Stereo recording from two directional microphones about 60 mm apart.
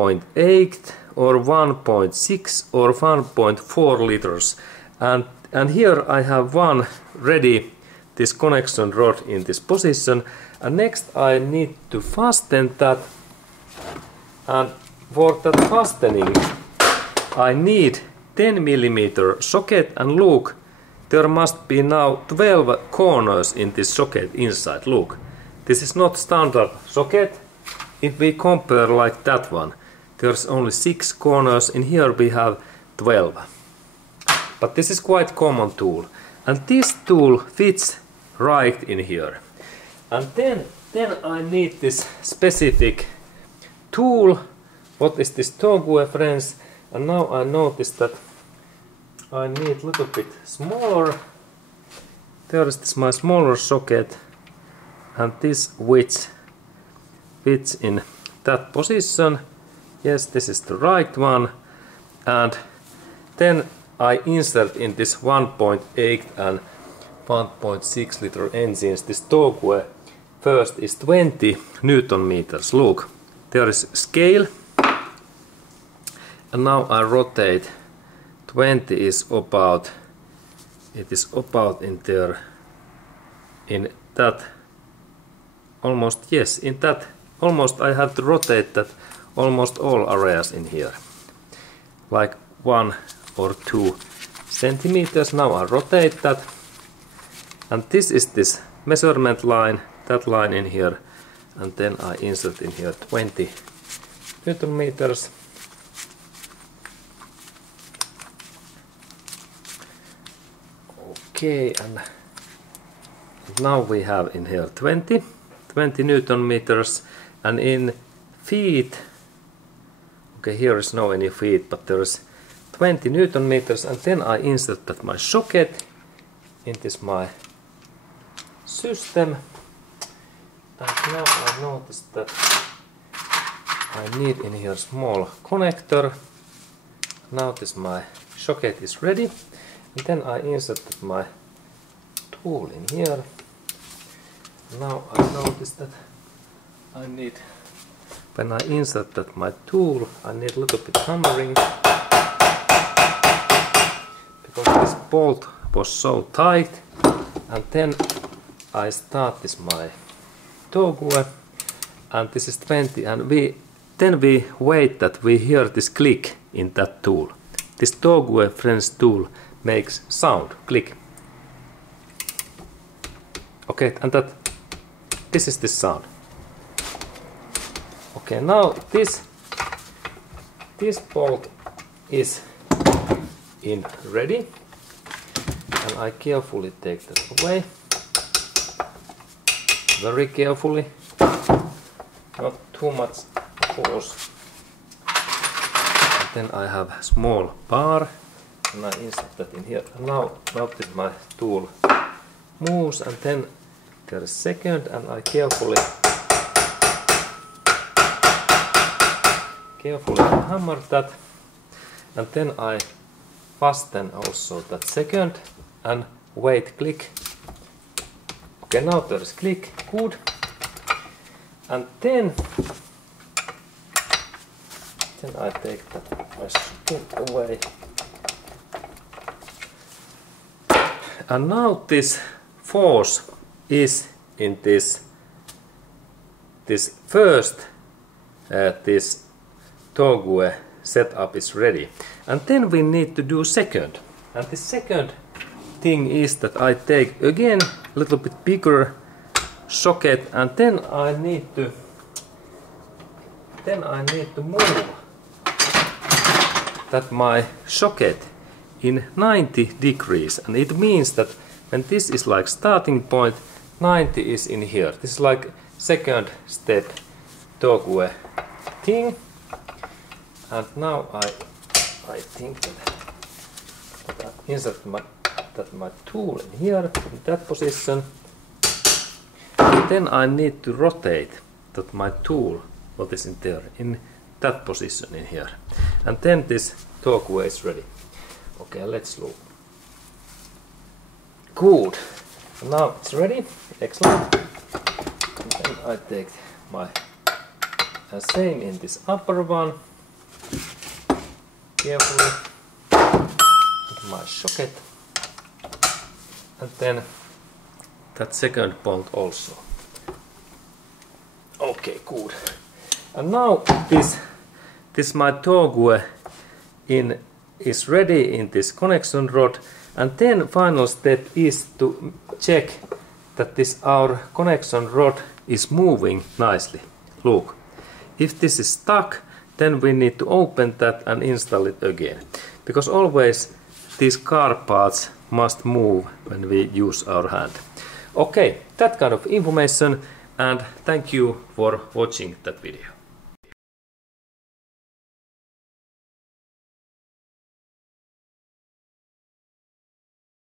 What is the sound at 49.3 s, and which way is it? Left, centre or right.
Speech, right.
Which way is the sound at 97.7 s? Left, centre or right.
Right.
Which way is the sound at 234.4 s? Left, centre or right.
Right.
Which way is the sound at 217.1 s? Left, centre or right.
Centre.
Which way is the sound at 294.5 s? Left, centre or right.
Centre.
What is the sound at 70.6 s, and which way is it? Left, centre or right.
Speech, right.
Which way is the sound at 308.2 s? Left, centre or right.
Right.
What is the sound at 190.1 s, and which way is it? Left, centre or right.
Speech, right.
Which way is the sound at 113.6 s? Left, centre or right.
Right.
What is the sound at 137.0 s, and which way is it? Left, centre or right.
Typing, centre.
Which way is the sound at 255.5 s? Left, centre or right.
Right.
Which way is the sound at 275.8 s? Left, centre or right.
Centre.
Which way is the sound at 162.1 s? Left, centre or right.
Right.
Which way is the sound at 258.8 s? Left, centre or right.
Right.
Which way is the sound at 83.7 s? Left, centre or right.
Right.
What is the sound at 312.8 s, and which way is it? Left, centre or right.
Speech, centre.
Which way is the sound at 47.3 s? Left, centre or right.
Right.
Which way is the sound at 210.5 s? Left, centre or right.
Centre.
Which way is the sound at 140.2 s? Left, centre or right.
Right.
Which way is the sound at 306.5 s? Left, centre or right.
Centre.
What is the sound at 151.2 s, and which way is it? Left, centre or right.
Hammer, centre.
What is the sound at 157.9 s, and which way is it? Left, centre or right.
Typing, centre.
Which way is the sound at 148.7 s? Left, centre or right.
Right.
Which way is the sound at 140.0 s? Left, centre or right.
Centre.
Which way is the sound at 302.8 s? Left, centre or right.
Centre.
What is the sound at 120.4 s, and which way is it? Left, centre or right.
Speech, right.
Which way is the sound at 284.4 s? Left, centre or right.
Right.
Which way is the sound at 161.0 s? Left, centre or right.
Centre.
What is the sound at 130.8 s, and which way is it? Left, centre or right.
Coin, right.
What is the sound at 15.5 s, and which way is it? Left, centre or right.
Cutlery, centre.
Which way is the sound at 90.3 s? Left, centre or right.
Right.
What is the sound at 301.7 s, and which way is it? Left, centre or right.
Cutlery, centre.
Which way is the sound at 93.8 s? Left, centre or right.
Centre.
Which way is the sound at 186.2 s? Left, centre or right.
Right.